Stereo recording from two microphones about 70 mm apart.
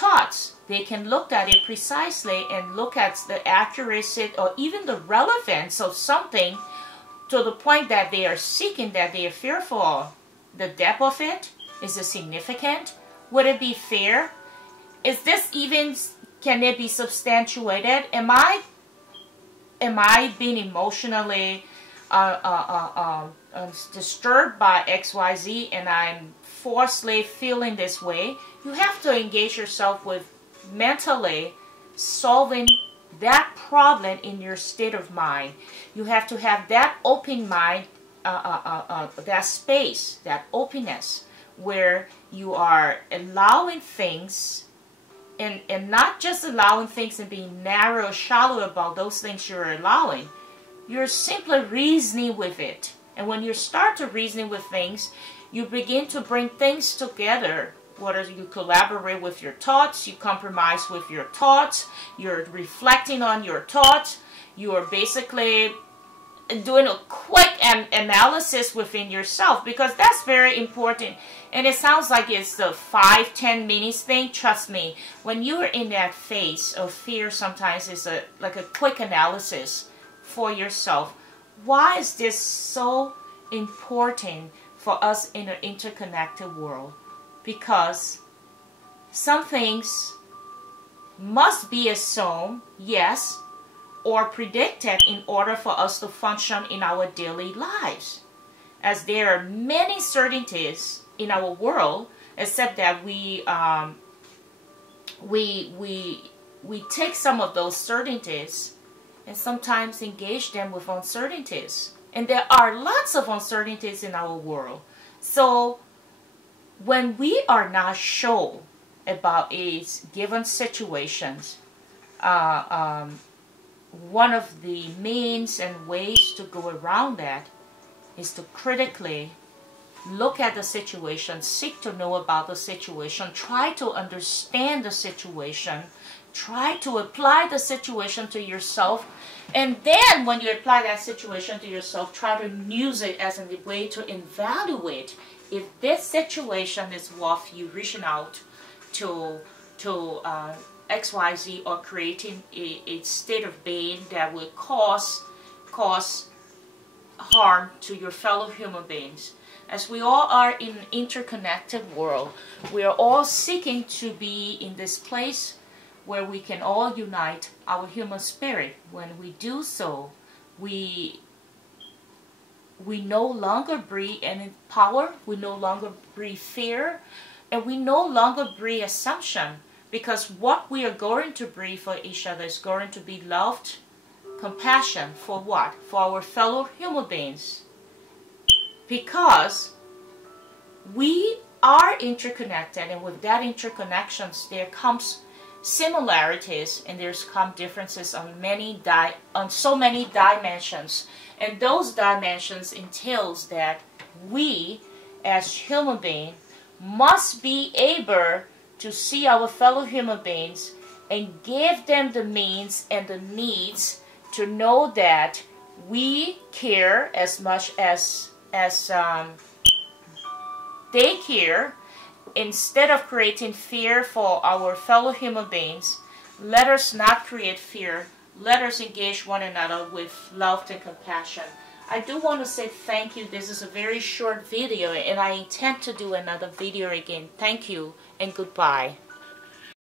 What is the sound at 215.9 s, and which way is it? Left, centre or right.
A woman's voice, left.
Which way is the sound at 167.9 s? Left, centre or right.
Left.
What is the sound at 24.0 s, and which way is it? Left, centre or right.
A woman's voice, left.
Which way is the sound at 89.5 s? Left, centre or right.
Left.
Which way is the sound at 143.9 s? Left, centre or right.
Centre.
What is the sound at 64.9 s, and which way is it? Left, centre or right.
A woman's voice, left.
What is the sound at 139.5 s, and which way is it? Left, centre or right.
A woman's voice, centre.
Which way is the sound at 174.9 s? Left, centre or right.
Left.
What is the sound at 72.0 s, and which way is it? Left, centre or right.
A woman's voice, left.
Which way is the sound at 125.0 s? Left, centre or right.
Left.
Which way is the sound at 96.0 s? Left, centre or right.
Left.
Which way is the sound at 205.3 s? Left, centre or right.
Left.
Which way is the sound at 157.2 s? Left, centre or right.
Centre.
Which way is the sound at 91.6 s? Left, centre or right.
Left.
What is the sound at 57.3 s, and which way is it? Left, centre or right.
Speech, centre.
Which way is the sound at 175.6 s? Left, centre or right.
Left.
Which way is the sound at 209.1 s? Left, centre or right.
Left.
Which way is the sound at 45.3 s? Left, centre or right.
Left.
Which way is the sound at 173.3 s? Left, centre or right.
Left.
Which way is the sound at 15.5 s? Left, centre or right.
Left.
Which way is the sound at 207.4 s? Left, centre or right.
Left.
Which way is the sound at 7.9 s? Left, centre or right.
Left.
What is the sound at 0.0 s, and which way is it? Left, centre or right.
A woman's voice, left.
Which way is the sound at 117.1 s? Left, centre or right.
Left.